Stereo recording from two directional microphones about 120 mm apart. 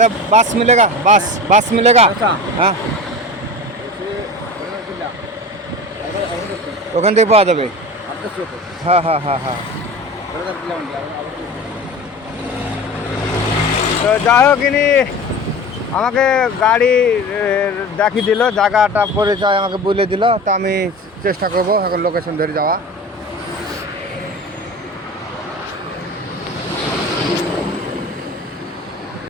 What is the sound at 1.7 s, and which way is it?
A man's voice, 65° right (ahead or behind).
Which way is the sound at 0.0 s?
85° right.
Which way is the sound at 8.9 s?
55° right (ahead or behind).